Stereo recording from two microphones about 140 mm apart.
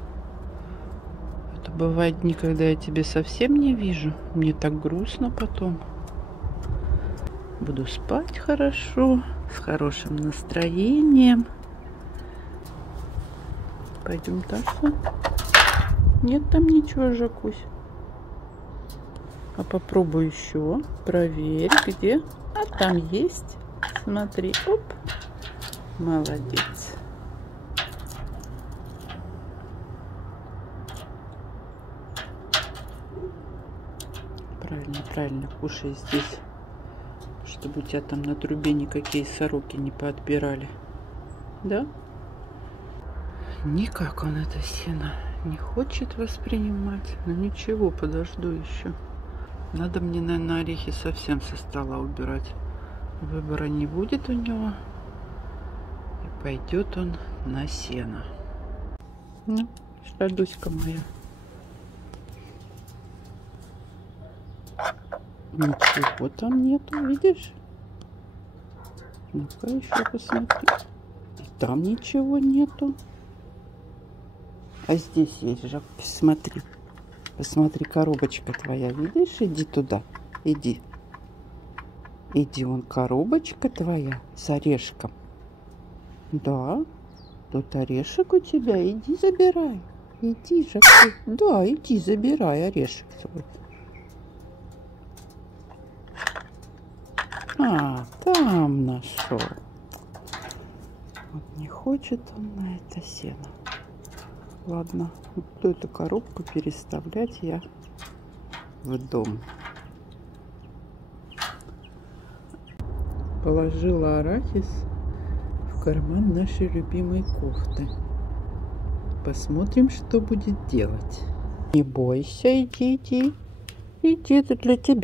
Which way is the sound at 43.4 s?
Centre (ahead or behind).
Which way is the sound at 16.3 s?
15° left (ahead or behind).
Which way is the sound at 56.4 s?
5° left (ahead or behind).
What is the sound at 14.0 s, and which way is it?
Speech, 20° left (ahead or behind).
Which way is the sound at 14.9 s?
Centre (ahead or behind).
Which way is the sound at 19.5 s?
20° left (ahead or behind).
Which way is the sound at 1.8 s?
Centre (ahead or behind).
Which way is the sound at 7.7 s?
5° left (ahead or behind).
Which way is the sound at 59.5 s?
20° left (ahead or behind).